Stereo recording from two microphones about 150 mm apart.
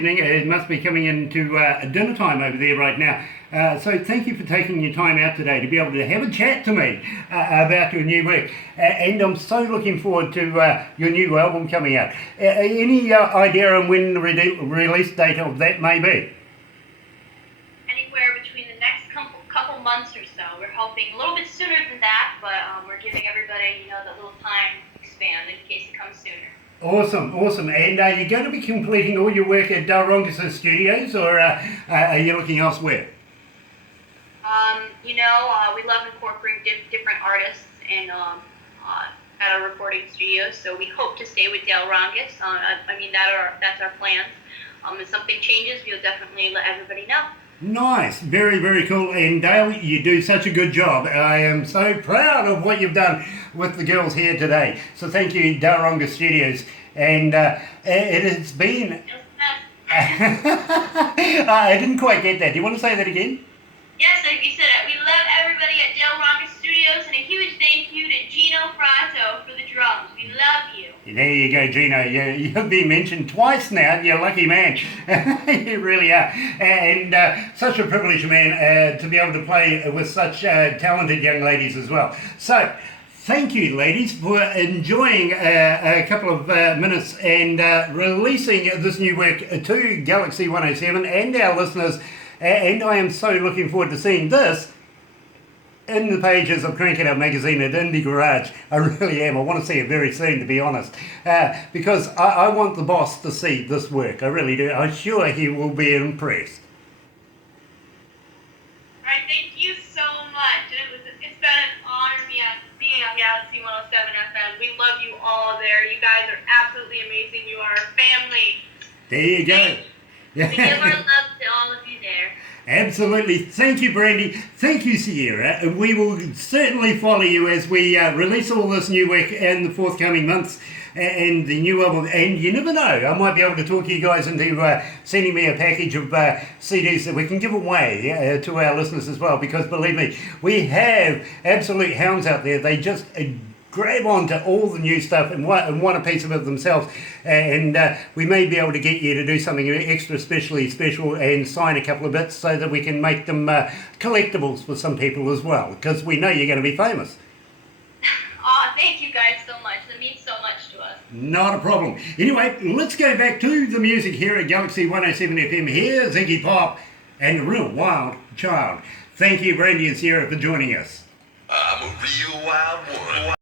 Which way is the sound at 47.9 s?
60° right (ahead or behind).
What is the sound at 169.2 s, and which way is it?
A man's voice, 65° right (ahead or behind).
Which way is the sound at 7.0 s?
60° right (ahead or behind).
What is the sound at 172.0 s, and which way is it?
A man's voice, 70° right (ahead or behind).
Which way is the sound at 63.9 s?
50° left (ahead or behind).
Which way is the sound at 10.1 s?
10° left (ahead or behind).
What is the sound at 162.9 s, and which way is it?
A man's voice, 65° right (ahead or behind).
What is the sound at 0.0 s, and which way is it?
A man's voice, 70° right (ahead or behind).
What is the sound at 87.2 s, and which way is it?
Speech, 50° right (ahead or behind).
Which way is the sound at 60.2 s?
Centre (ahead or behind).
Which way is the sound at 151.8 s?
Centre (ahead or behind).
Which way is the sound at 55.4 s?
Centre (ahead or behind).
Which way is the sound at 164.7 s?
75° right (ahead or behind).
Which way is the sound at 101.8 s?
5° left (ahead or behind).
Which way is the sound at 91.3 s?
5° left (ahead or behind).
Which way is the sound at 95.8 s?
10° left (ahead or behind).